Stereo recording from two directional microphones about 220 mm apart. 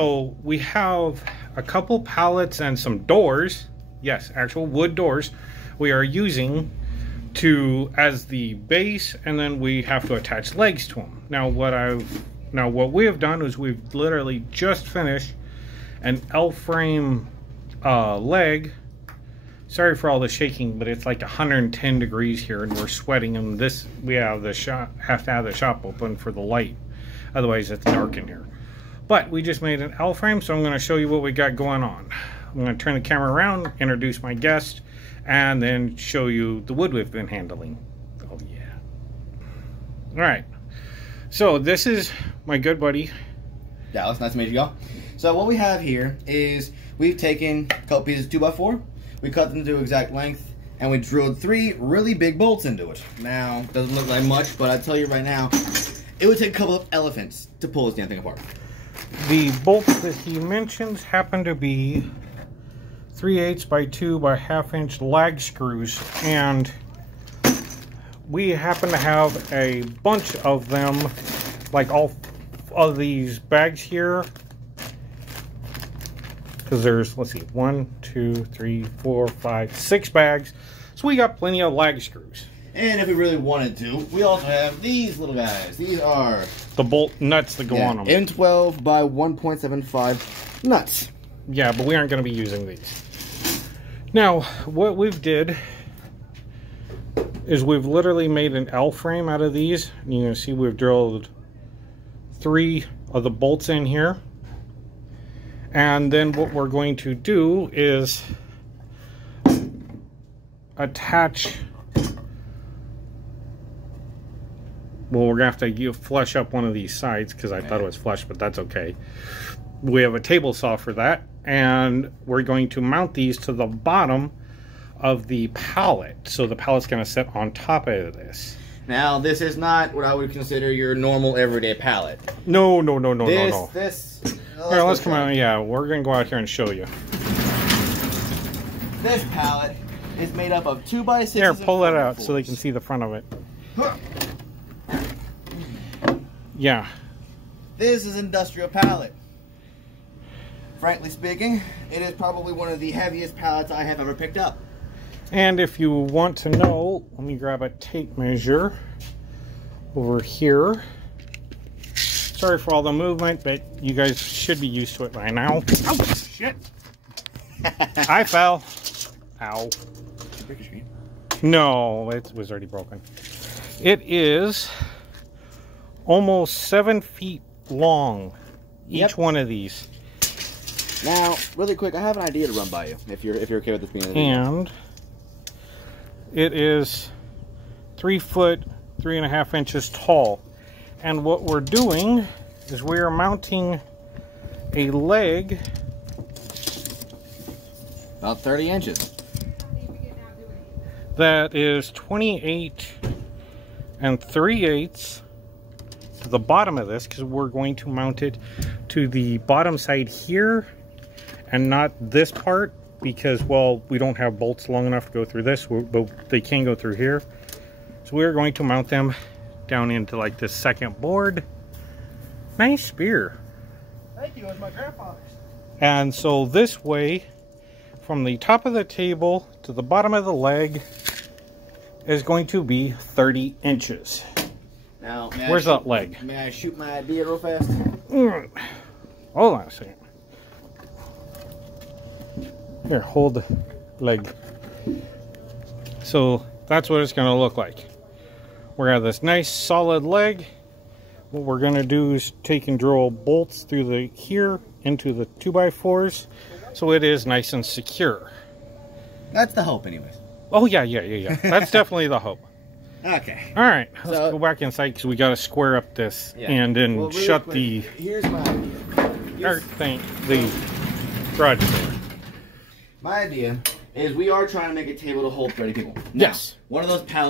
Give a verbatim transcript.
So we have a couple pallets and some doors. Yes, actual wood doors we are using to as the base, and then we have to attach legs to them. Now what I've now what we have done is we've literally just finished an L-frame uh, leg. Sorry for all the shaking, but it's like one hundred ten degrees here and we're sweating, and this we have the shop have to have the shop open for the light, otherwise it's dark in here. But we just made an L-frame, so I'm going to show you what we got going on. I'm going to turn the camera around, introduce my guest, and then show you the wood we've been handling. Oh yeah. Alright. So this is my good buddy Dallas. Nice to meet you, y'all. So what we have here is we've taken a couple pieces of two by four, we cut them to exact length, and we drilled three really big bolts into it. Now, doesn't look like much, but I tell you right now, it would take a couple of elephants to pull this damn thing apart. The bolts that he mentions happen to be three eighths by two by half inch lag screws, and we happen to have a bunch of them, like all of these bags here, because there's, let's see, one, two, three, four, five, six bags, so we got plenty of lag screws. And if we really wanted to, we also have these little guys. These are the bolt nuts that go yeah, on them. M twelve by one point seven five nuts. Yeah, but we aren't going to be using these. Now, what we've did is we've literally made an L-frame out of these. And you can see we've drilled three of the bolts in here. And then what we're going to do is attach... Well, we're going to have to flush up one of these sides because I yeah. thought it was flush, but that's okay. We have a table saw for that, and we're going to mount these to the bottom of the pallet. So the pallet's going to sit on top of this. Now, this is not what I would consider your normal everyday pallet. No, no, no, no, this, no, no. This, oh, Here, let's come out. Yeah, we're going to go out here and show you. This pallet is made up of two by six. Here, pull that out so they can see the front of it. Huh. Yeah. This is industrial pallet. Frankly speaking, it is probably one of the heaviest pallets I have ever picked up. And if you want to know, let me grab a tape measure over here. Sorry for all the movement, but you guys should be used to it by now. Oh, shit. I fell. Ow. Did you break your screen? No, it was already broken. It is almost seven feet long, each yep. one of these. Now, really quick, I have an idea to run by you, if you're if you're okay with this being in the And video. It is three foot, three and a half inches tall. And what we're doing is we are mounting a leg about thirty inches. That is twenty-eight and three eighths to the bottom of this, because we're going to mount it to the bottom side here and not this part, because, well, we don't have bolts long enough to go through this, but they can go through here. So we're going to mount them down into like this second board. Nice spear. Thank you, it was my grandfather's. And so this way, from the top of the table to the bottom of the leg is going to be thirty inches. Now, where's that leg? May I shoot my idea real fast? Mm. Hold on a second. Here, hold the leg. So that's what it's going to look like. We're going to have this nice solid leg. What we're going to do is take and drill bolts through the here into the two by fours, so it is nice and secure. That's the hope, anyways. Oh yeah, yeah, yeah, yeah. That's definitely the hope. Okay. All right. Let's so, go back inside because we got to square up this yeah. and then well, really shut quick, the. Here's my idea. Here's, thing, the garage door. My idea is we are trying to make a table to hold thirty people. Now, yes. One of those pallets.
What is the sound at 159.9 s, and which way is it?
Speech, 25° left (ahead or behind).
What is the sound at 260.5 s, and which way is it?
Speech, centre (ahead or behind).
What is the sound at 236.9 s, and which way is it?
Speech, 15° left (ahead or behind).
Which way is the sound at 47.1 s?
45° left (ahead or behind).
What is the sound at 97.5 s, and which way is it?
Speech, 5° right (ahead or behind).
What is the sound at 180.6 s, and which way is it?
Mechanisms, 30° left (ahead or behind).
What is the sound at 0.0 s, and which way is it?
Speech, centre (ahead or behind).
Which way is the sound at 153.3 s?
30° left (ahead or behind).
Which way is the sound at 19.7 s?
10° left (ahead or behind).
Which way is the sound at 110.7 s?
5° left (ahead or behind).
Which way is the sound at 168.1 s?
Centre (ahead or behind).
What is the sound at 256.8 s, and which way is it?
Speech, centre (ahead or behind).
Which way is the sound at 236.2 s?
30° left (ahead or behind).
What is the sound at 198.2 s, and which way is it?
Keys jangling, 25° left (ahead or behind).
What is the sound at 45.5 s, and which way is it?
Speech, 35° left (ahead or behind).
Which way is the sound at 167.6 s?
25° left (ahead or behind).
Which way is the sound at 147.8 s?
40° left (ahead or behind).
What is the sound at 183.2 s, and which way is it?
Speech, 25° left (ahead or behind).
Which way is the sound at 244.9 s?
40° left (ahead or behind).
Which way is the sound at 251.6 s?
10° left (ahead or behind).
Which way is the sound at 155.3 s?
5° left (ahead or behind).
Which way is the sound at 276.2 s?
20° left (ahead or behind).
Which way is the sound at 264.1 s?
25° left (ahead or behind).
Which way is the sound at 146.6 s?
Centre (ahead or behind).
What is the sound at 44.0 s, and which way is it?
Speech, 20° left (ahead or behind).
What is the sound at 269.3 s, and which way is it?
Speech, centre (ahead or behind).